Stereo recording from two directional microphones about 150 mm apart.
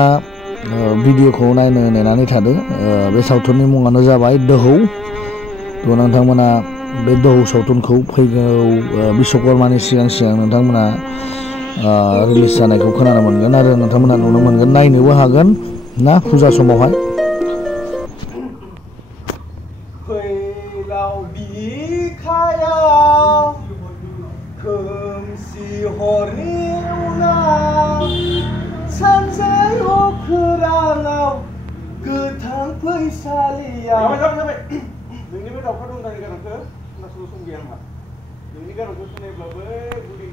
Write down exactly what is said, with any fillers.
भिडिअखौ नायनो नेनानै थादो। बे सावथुननि मुङानो जाबाय दोहौ। थ' नोंथांमोना बे दोहौ सावथुनखौ फैगौ बिश्वकर्मानि सिगां सिगां नोंथांमोना रिलिज जानायखौ खोनानो मोनगोन आरो नोंथांमोना नुनो मोनगोन, नायनोबो हागोन ना फुजा समावहाय। फैलाव बिखायाव खोमसि हरनि उनाव सानसेयाव फोराङाव गोथां फैसालियाव नोंनि बे दाउखा दंदानि गारांखौ खोनासंनो सम गैया आंहा। नोंनि गारांखौ खोनायोब्ला बै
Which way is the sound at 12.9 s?
40° left (ahead or behind).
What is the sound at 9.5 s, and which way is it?
Speech, 45° left (ahead or behind).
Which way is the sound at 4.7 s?
Centre (ahead or behind).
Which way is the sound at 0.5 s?
Centre (ahead or behind).